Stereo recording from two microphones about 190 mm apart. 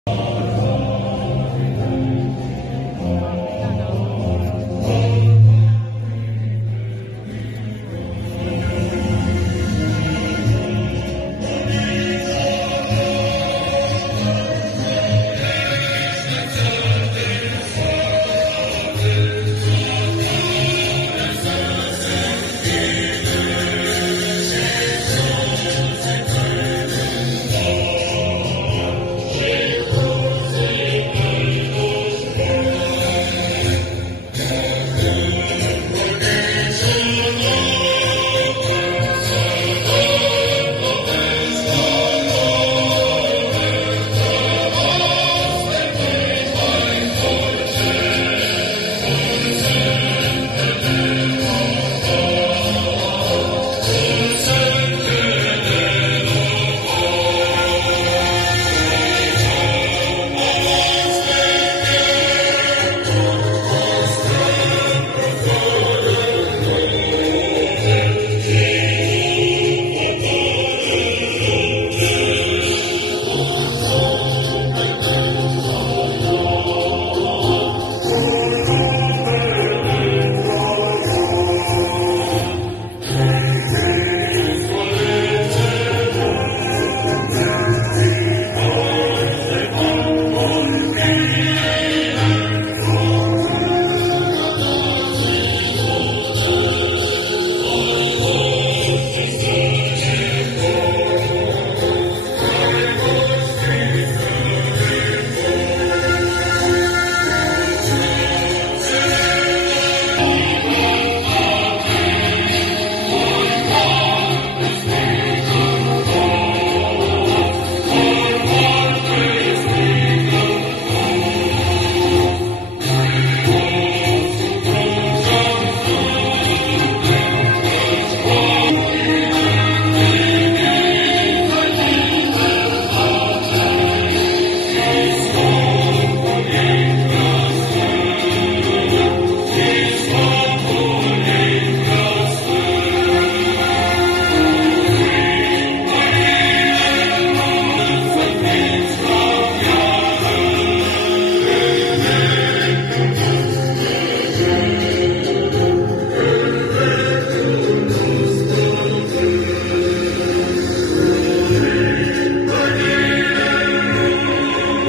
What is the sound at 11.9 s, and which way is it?
Music, 70° right (ahead or behind).